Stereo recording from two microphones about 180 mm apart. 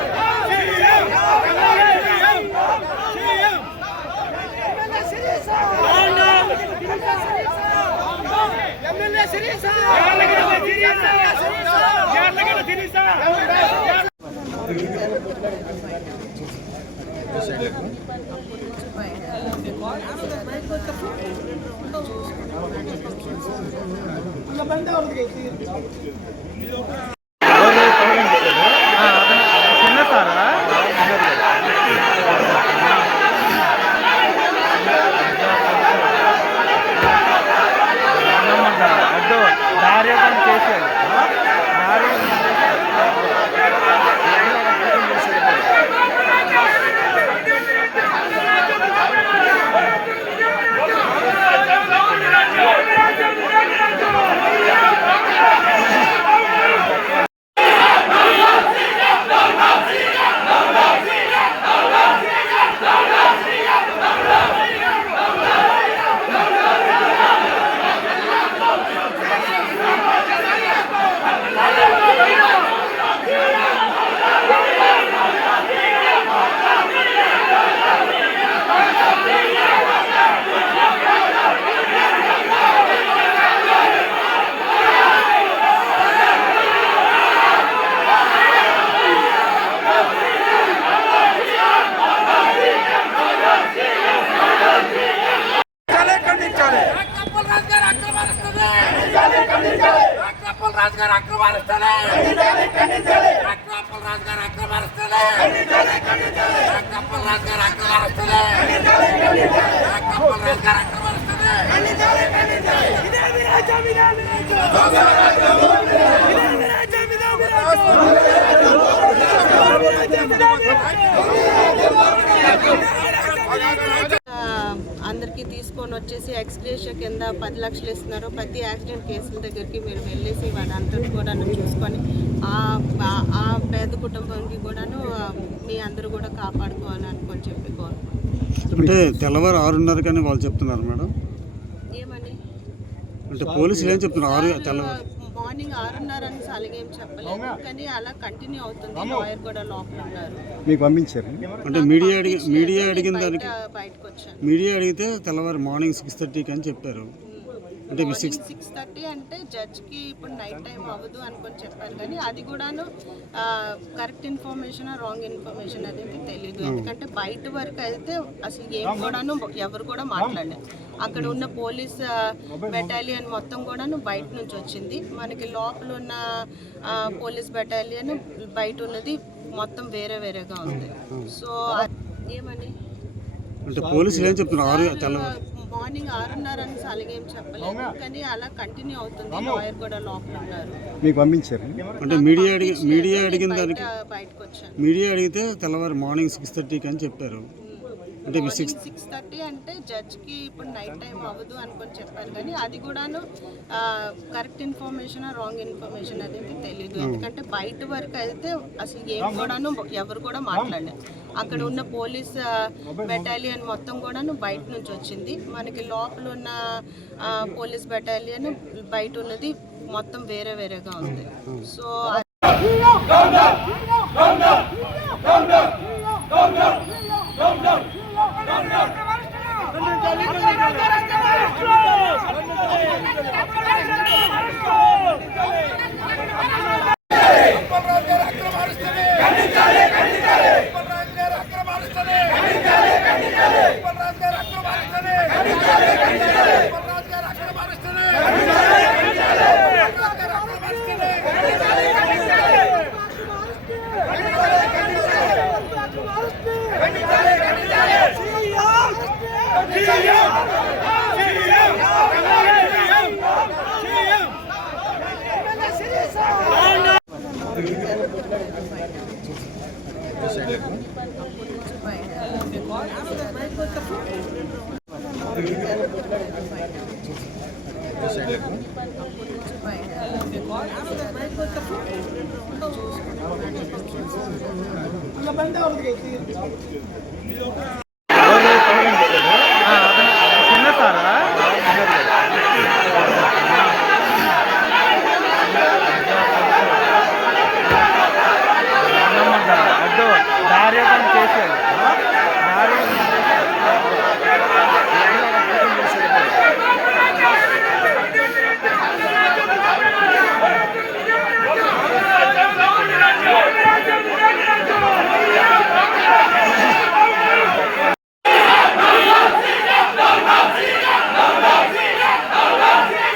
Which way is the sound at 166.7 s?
35° right (ahead or behind).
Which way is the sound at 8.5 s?
70° right (ahead or behind).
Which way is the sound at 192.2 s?
55° right (ahead or behind).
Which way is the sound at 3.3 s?
80° right.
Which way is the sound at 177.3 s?
30° right (ahead or behind).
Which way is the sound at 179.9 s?
30° right (ahead or behind).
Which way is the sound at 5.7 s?
75° right (ahead or behind).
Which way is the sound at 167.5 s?
5° right (ahead or behind).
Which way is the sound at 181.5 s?
Centre (ahead or behind).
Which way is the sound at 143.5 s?
55° right (ahead or behind).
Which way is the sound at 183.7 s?
55° right (ahead or behind).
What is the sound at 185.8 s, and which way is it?
Speech, 5° right (ahead or behind).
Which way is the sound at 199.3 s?
5° right (ahead or behind).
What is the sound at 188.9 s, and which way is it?
Speech, 5° right (ahead or behind).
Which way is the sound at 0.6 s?
85° right.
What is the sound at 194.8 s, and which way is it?
A man's voice, 55° right (ahead or behind).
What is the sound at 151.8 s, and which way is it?
Speech, 55° right (ahead or behind).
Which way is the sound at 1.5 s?
80° right.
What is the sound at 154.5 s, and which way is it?
A man's voice, 55° right (ahead or behind).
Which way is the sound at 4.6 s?
50° right (ahead or behind).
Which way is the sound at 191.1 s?
80° left.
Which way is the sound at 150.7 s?
75° left (ahead or behind).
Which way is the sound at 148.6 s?
5° right (ahead or behind).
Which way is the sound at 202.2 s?
35° right (ahead or behind).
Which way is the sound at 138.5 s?
60° right (ahead or behind).